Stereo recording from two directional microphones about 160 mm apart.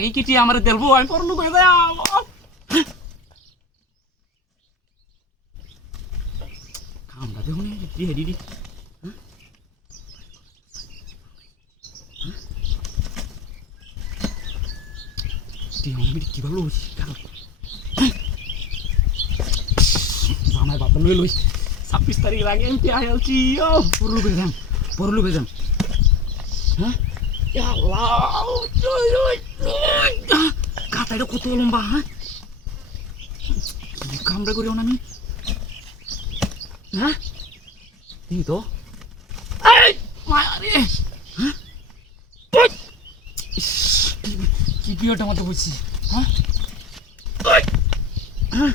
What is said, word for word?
এই কিটি আমারে দেলবো আমি পরলু কই যায় কামটা দেখুন দি হেডি দি হ্যাঁ দি আমি কি ভালো কাল আমার বাপ লই লই ছাব্বিশ তারিখ লাগে এমপি আইলছি ও পরলু কই যাম পরলু কই যাম হ্যাঁ ইয়া আল্লাহ ওই ওই কাটাইটা কত লম্বা হ্যাঁ কি কামড়া করিও না আমি হ্যাঁ এই তো এই মারে হ্যাঁ কি কি ওটা মতো বলছি হ্যাঁ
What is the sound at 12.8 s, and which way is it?
Bird flight, centre (ahead or behind).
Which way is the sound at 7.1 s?
20° left (ahead or behind).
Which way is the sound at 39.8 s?
15° left (ahead or behind).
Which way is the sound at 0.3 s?
20° left (ahead or behind).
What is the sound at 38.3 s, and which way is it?
Speech, centre (ahead or behind).